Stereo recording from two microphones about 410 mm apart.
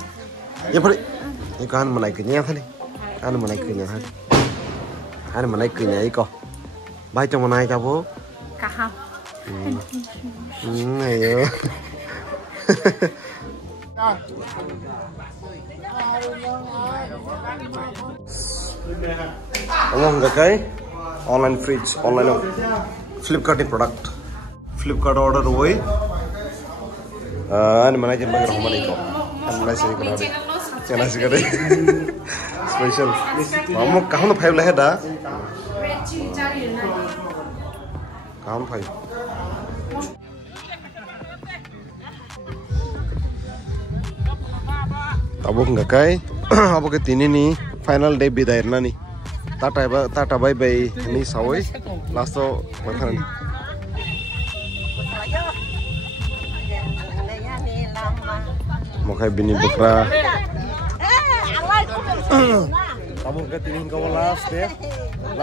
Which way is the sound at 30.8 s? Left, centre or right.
Centre.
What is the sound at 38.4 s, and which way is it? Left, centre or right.
Speech, centre.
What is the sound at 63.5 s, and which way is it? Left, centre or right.
A man's voice, centre.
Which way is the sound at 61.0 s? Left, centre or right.
Centre.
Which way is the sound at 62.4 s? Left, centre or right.
Centre.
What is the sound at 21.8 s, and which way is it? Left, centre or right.
A man's voice, centre.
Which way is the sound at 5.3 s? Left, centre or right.
Centre.